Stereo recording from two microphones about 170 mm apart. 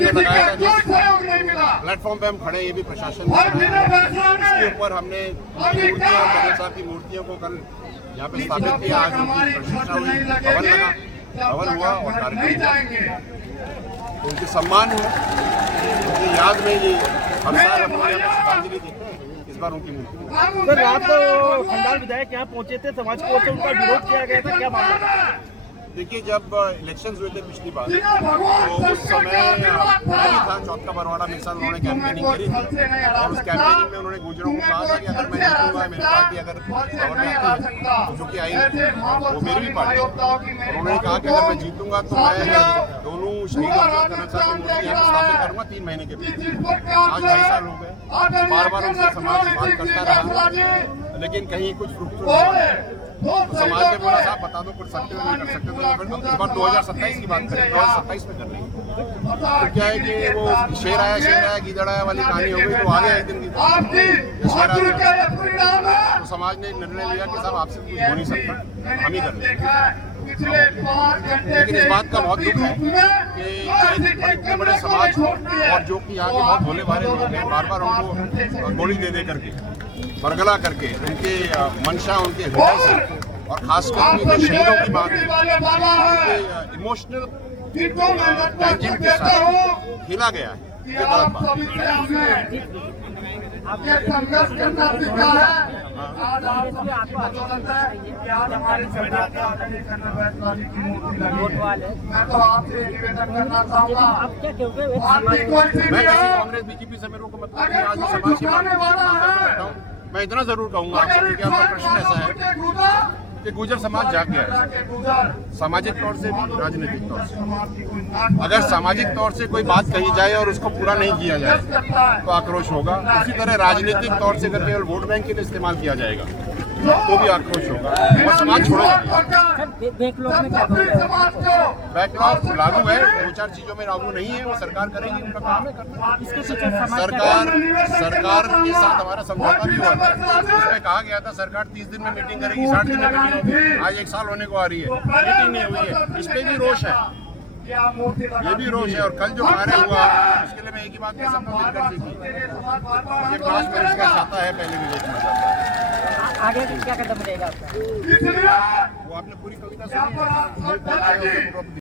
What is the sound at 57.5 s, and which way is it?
Speech, 25° left (ahead or behind).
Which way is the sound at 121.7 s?
35° left (ahead or behind).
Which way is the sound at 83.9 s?
45° left (ahead or behind).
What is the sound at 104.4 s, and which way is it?
Speech, 25° right (ahead or behind).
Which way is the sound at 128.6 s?
40° left (ahead or behind).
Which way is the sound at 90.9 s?
40° left (ahead or behind).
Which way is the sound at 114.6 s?
35° left (ahead or behind).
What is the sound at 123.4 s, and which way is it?
Speech, 5° right (ahead or behind).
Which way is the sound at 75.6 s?
10° left (ahead or behind).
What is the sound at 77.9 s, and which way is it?
A man's voice, 45° left (ahead or behind).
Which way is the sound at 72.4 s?
50° left (ahead or behind).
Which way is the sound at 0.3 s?
50° left (ahead or behind).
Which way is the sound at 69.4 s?
45° left (ahead or behind).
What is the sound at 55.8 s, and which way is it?
Speech, 55° left (ahead or behind).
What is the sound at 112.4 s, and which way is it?
Speech, 40° left (ahead or behind).